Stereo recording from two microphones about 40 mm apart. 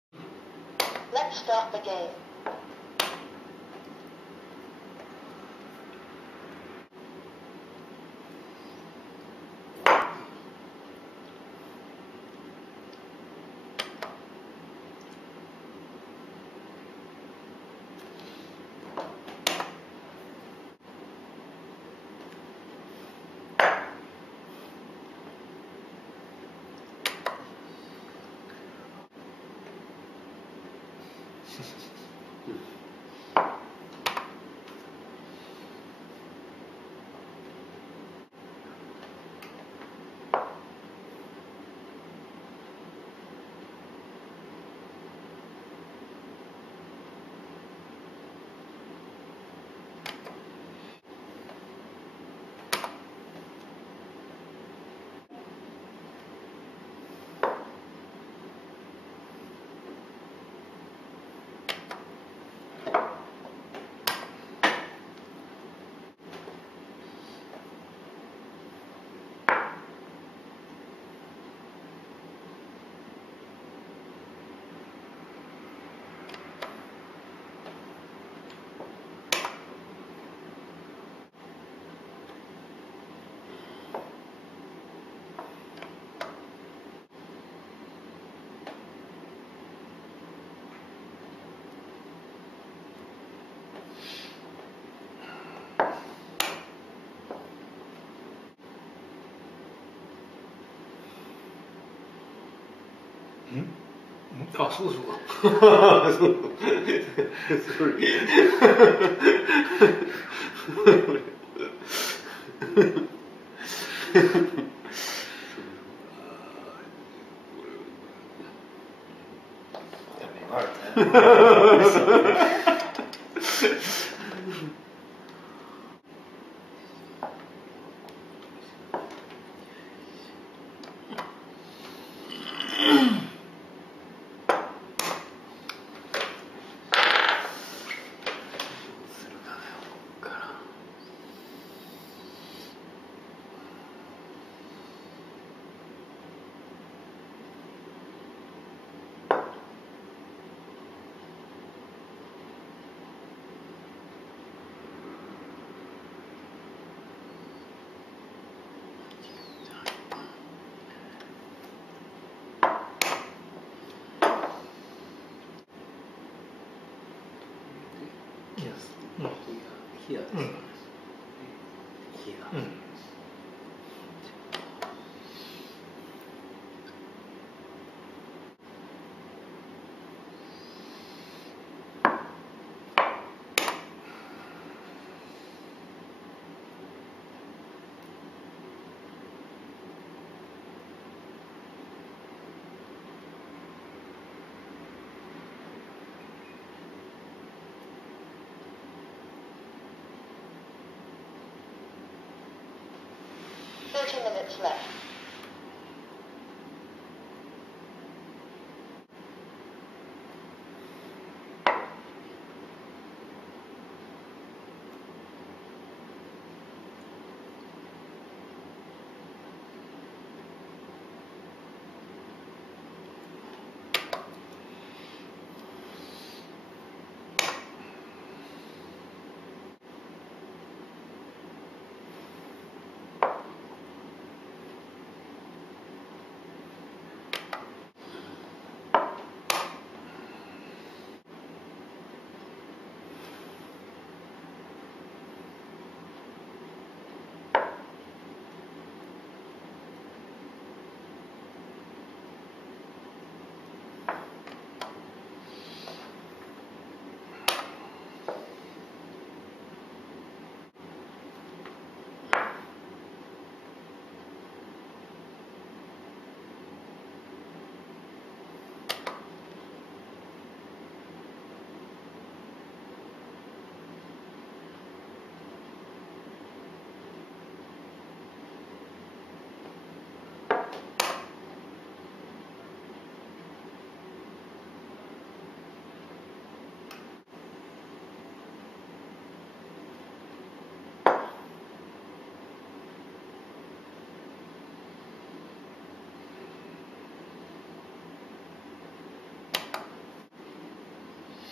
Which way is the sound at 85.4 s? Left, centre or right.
Centre.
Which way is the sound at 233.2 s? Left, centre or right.
Centre.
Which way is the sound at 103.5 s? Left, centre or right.
Centre.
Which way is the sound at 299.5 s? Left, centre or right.
Centre.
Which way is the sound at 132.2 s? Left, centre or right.
Centre.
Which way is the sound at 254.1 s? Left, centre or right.
Centre.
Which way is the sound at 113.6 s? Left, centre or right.
Centre.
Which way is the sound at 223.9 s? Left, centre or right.
Centre.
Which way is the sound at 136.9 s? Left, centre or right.
Centre.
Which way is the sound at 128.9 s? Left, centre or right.
Centre.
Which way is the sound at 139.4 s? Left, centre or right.
Centre.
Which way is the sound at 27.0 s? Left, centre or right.
Centre.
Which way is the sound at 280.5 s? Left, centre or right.
Centre.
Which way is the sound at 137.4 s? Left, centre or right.
Centre.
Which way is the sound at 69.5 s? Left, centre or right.
Centre.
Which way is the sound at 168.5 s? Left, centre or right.
Centre.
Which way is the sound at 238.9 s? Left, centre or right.
Centre.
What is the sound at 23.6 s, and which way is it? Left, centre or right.
Ping, centre.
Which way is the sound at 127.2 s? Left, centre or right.
Centre.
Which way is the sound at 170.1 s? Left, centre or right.
Centre.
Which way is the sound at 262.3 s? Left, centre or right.
Centre.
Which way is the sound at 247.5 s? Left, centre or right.
Centre.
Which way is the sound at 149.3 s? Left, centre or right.
Centre.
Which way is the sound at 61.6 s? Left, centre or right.
Centre.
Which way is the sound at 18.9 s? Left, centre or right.
Centre.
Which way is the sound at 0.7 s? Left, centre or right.
Centre.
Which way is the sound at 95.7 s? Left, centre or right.
Centre.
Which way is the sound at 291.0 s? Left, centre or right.
Centre.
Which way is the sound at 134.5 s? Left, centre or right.
Centre.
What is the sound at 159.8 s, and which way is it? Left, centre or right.
Arrow, centre.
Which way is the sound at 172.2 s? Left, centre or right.
Centre.